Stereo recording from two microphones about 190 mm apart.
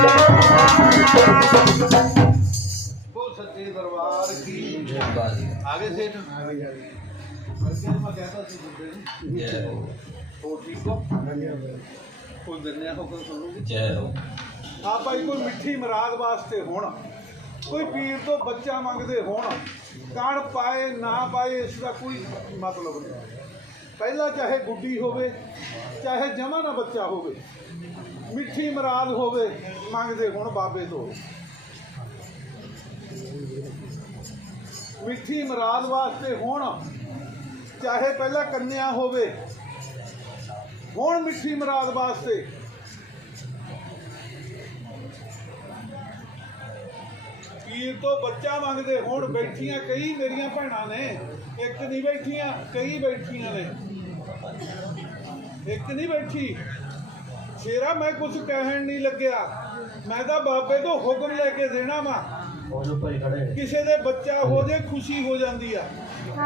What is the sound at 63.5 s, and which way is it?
A man's voice, 35° left (ahead or behind).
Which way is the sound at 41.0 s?
20° left (ahead or behind).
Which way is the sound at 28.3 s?
20° left (ahead or behind).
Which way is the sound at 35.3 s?
20° left (ahead or behind).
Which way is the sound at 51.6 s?
35° left (ahead or behind).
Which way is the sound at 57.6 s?
35° left (ahead or behind).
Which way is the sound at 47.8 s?
40° left (ahead or behind).